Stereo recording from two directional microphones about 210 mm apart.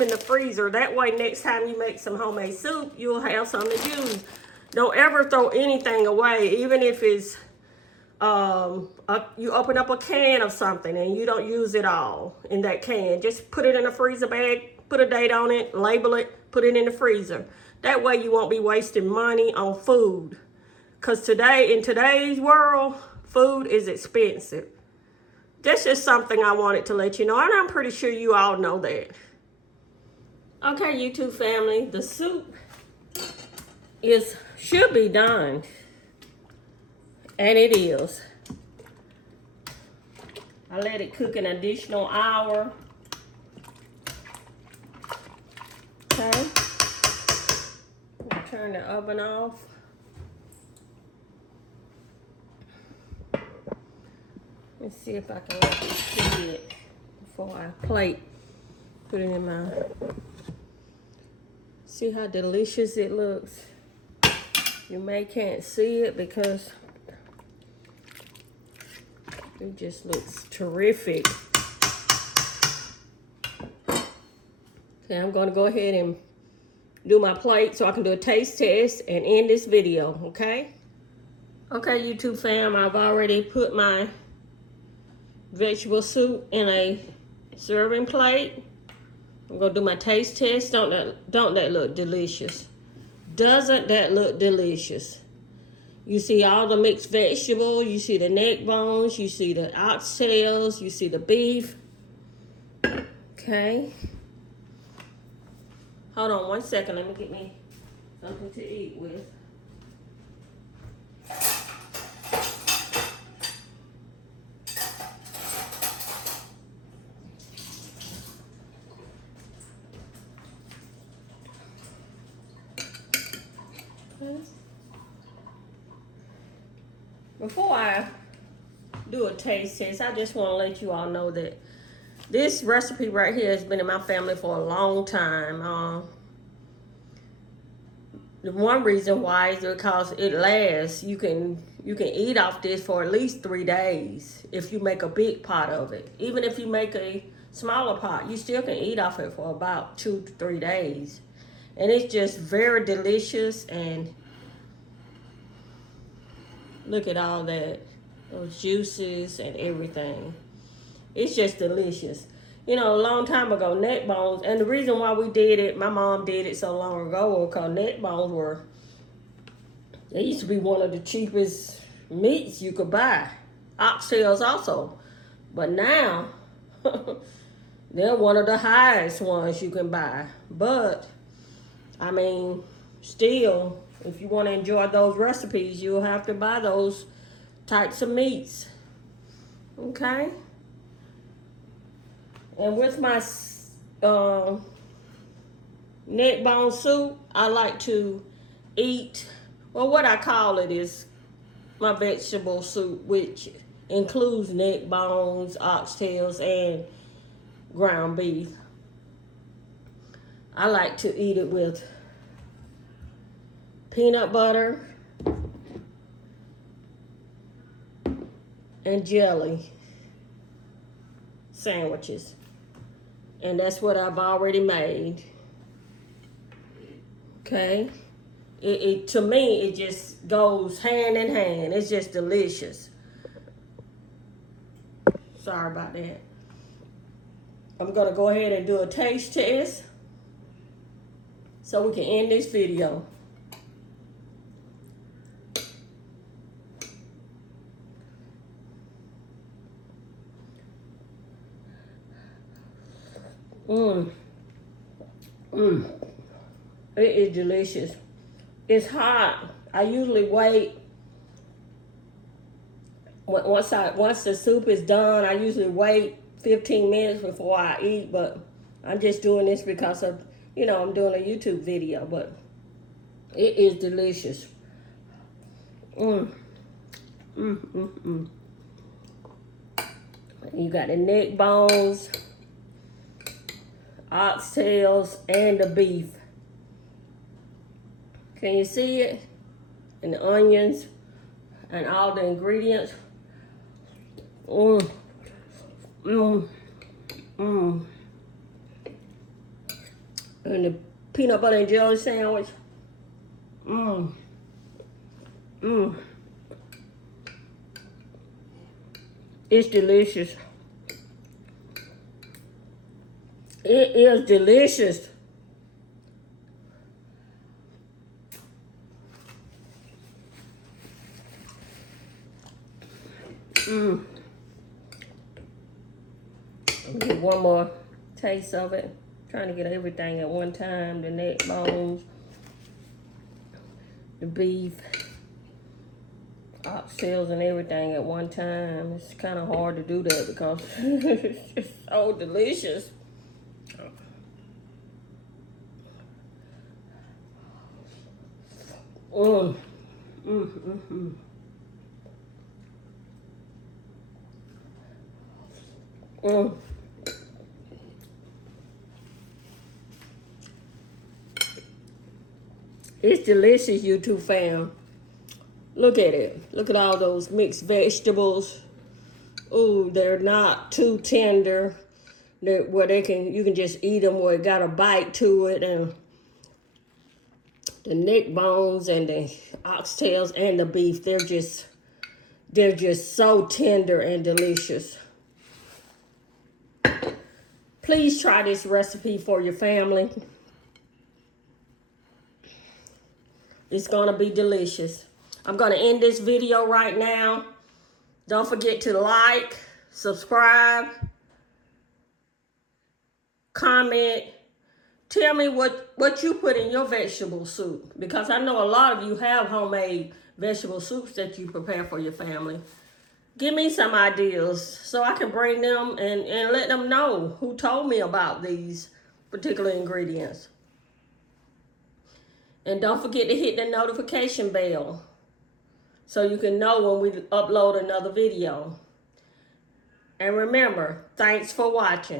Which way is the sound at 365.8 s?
35° left (ahead or behind).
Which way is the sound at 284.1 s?
55° left (ahead or behind).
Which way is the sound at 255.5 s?
40° left (ahead or behind).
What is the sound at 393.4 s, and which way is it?
Speech, 35° left (ahead or behind).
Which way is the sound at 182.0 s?
30° left (ahead or behind).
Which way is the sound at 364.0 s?
40° left (ahead or behind).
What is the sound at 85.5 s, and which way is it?
A woman's voice, 30° left (ahead or behind).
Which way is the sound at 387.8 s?
40° left (ahead or behind).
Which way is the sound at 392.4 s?
35° left (ahead or behind).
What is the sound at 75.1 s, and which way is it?
A woman's voice, 45° left (ahead or behind).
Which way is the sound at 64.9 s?
50° left (ahead or behind).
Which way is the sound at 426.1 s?
25° left (ahead or behind).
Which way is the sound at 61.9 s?
40° left (ahead or behind).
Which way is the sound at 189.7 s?
15° left (ahead or behind).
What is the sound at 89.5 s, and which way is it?
A woman's voice, 30° left (ahead or behind).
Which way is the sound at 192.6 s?
50° left (ahead or behind).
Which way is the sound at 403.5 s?
15° left (ahead or behind).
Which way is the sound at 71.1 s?
5° left (ahead or behind).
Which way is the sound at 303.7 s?
40° left (ahead or behind).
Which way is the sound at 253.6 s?
50° left (ahead or behind).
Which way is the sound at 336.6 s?
55° left (ahead or behind).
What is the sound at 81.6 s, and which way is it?
A woman's voice, 15° left (ahead or behind).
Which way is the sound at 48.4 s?
55° left (ahead or behind).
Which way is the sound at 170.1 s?
25° left (ahead or behind).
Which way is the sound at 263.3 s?
45° left (ahead or behind).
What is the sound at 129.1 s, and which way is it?
A woman's voice, 35° left (ahead or behind).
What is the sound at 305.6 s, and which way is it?
A woman's voice, 50° left (ahead or behind).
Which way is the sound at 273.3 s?
45° left (ahead or behind).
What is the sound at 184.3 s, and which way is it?
Speech, 50° left (ahead or behind).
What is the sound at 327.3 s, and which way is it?
Speech, 55° left (ahead or behind).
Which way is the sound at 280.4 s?
55° left (ahead or behind).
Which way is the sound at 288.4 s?
45° left (ahead or behind).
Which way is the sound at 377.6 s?
35° left (ahead or behind).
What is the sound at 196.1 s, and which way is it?
Speech, 40° left (ahead or behind).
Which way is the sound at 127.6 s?
50° left (ahead or behind).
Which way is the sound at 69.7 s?
50° left (ahead or behind).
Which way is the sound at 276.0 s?
50° left (ahead or behind).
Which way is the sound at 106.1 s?
25° left (ahead or behind).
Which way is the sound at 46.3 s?
5° left (ahead or behind).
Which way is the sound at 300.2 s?
45° left (ahead or behind).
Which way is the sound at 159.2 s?
30° left (ahead or behind).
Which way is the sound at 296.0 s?
50° left (ahead or behind).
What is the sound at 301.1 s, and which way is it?
A woman's voice, 40° left (ahead or behind).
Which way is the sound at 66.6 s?
55° left (ahead or behind).